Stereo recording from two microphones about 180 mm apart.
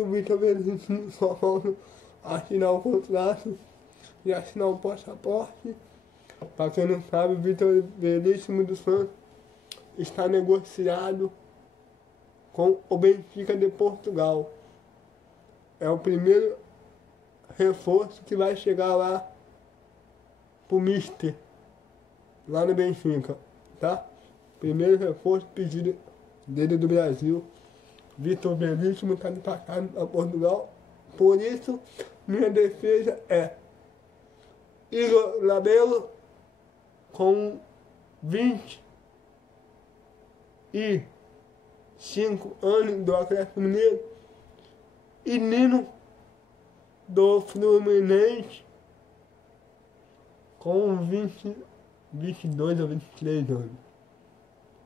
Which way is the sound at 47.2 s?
15° left (ahead or behind).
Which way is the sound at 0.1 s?
25° left (ahead or behind).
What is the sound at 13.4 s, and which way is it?
Speech, 10° left (ahead or behind).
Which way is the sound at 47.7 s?
Centre (ahead or behind).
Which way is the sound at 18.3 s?
10° left (ahead or behind).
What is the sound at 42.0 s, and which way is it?
A man's voice, 5° right (ahead or behind).